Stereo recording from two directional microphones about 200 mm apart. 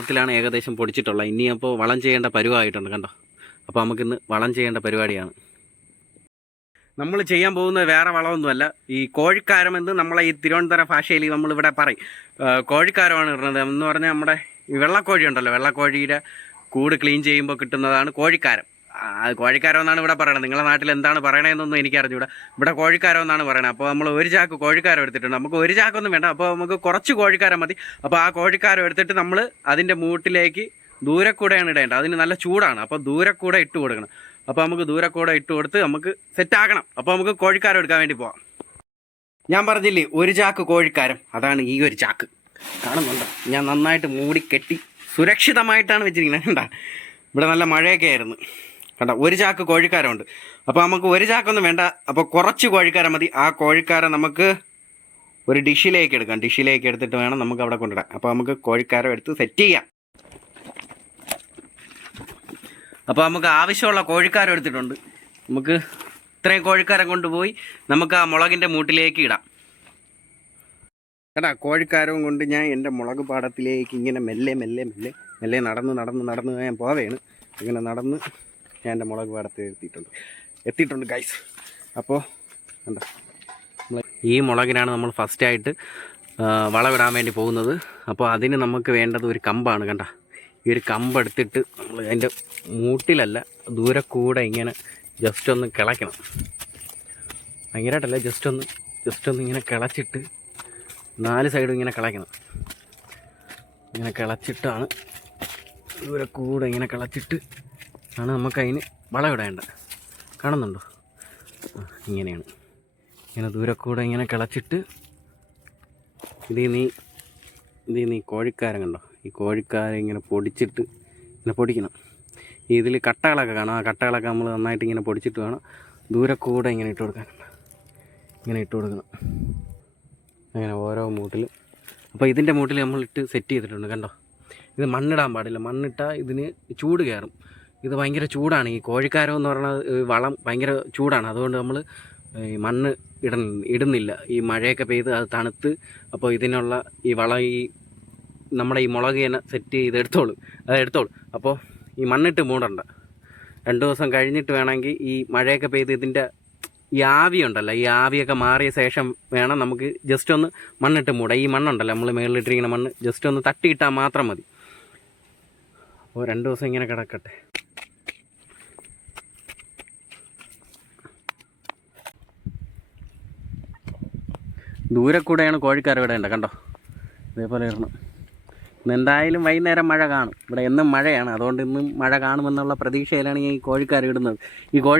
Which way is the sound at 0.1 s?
15° right (ahead or behind).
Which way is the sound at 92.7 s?
5° left (ahead or behind).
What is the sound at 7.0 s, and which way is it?
Speech, 5° right (ahead or behind).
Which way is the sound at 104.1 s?
Centre (ahead or behind).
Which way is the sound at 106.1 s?
5° left (ahead or behind).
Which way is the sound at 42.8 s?
Centre (ahead or behind).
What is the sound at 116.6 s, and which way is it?
A man's voice, 10° left (ahead or behind).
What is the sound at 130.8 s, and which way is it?
Speech, 15° left (ahead or behind).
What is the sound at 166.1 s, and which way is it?
Speech, 10° left (ahead or behind).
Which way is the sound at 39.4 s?
5° right (ahead or behind).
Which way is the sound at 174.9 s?
Centre (ahead or behind).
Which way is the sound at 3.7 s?
15° right (ahead or behind).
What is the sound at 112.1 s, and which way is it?
Speech, 10° left (ahead or behind).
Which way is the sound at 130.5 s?
Centre (ahead or behind).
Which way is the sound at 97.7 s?
5° left (ahead or behind).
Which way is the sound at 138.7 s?
5° left (ahead or behind).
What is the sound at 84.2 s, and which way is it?
Speech, 5° right (ahead or behind).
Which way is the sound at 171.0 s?
15° right (ahead or behind).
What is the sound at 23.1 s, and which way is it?
Speech, centre (ahead or behind).